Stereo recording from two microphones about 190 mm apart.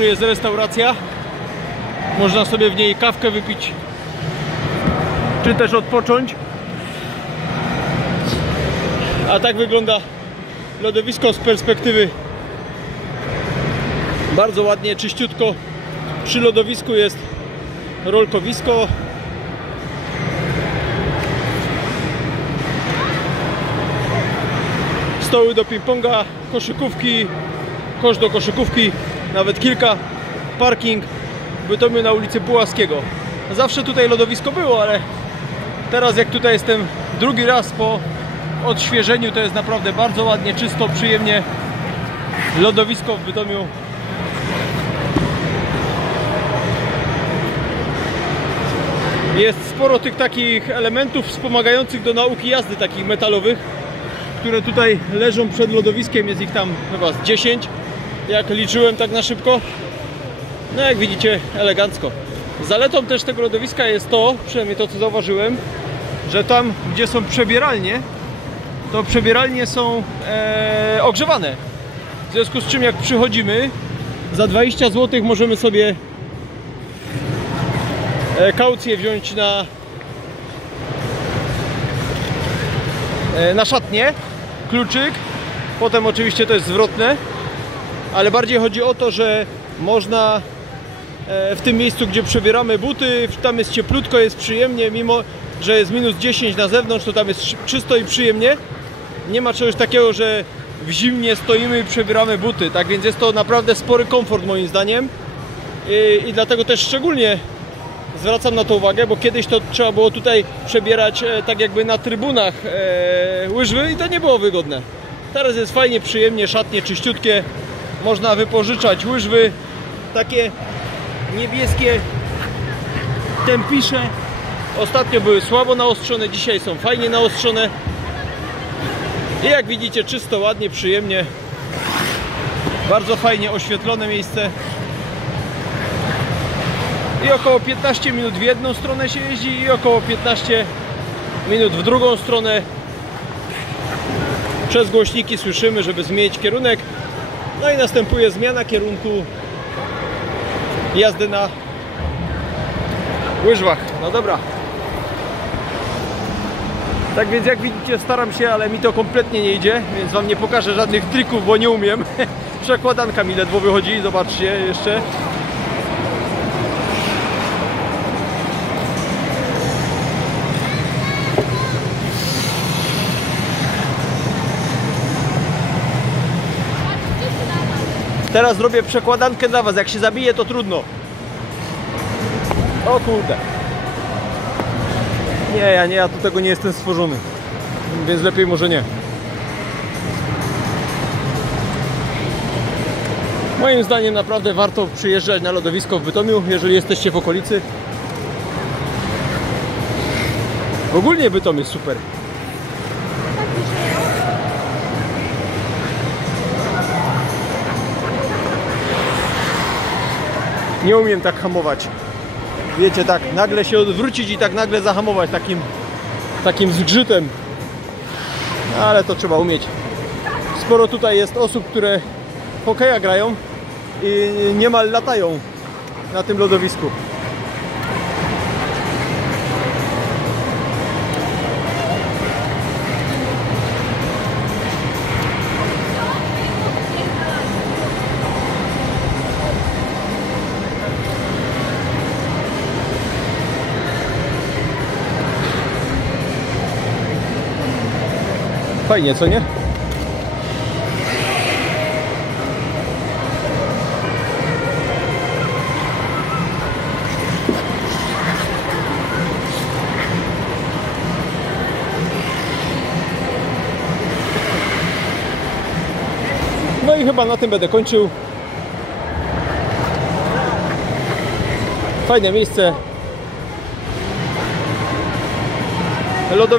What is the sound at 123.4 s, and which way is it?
Speech, 25° right (ahead or behind).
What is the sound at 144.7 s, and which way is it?
Speech, 35° right (ahead or behind).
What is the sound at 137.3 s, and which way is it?
Speech, 25° right (ahead or behind).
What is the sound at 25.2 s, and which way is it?
Speech, 30° right (ahead or behind).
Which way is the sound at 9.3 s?
40° right (ahead or behind).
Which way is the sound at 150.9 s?
35° right (ahead or behind).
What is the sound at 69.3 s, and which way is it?
Speech, 20° right (ahead or behind).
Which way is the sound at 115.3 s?
35° right (ahead or behind).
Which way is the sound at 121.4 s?
25° right (ahead or behind).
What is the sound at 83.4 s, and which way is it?
Speech, 25° right (ahead or behind).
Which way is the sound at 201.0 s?
25° right (ahead or behind).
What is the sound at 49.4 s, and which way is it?
Speech, 30° right (ahead or behind).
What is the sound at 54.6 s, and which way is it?
Speech, 15° right (ahead or behind).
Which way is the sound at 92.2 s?
35° right (ahead or behind).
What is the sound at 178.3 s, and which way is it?
Speech, 5° right (ahead or behind).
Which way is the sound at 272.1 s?
25° right (ahead or behind).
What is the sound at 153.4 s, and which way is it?
Speech, 20° right (ahead or behind).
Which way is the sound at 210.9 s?
15° right (ahead or behind).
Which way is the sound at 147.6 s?
35° right (ahead or behind).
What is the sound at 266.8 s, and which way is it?
Speech, 25° right (ahead or behind).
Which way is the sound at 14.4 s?
35° right (ahead or behind).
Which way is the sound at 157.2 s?
10° right (ahead or behind).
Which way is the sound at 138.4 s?
25° right (ahead or behind).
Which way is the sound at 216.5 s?
30° right (ahead or behind).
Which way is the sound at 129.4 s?
30° right (ahead or behind).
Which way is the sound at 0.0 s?
30° right (ahead or behind).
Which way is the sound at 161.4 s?
5° right (ahead or behind).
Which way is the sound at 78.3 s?
35° right (ahead or behind).